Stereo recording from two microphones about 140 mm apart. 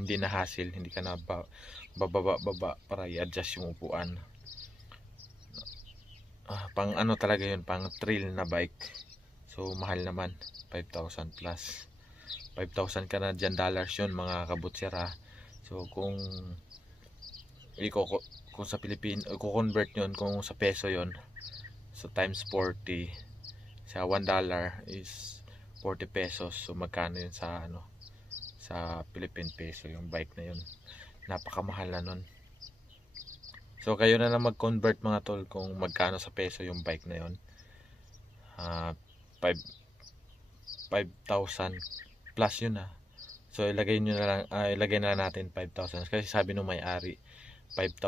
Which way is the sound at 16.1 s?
Centre (ahead or behind).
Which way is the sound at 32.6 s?
65° right (ahead or behind).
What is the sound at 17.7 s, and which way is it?
Speech, 5° right (ahead or behind).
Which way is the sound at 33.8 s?
5° right (ahead or behind).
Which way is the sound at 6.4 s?
5° right (ahead or behind).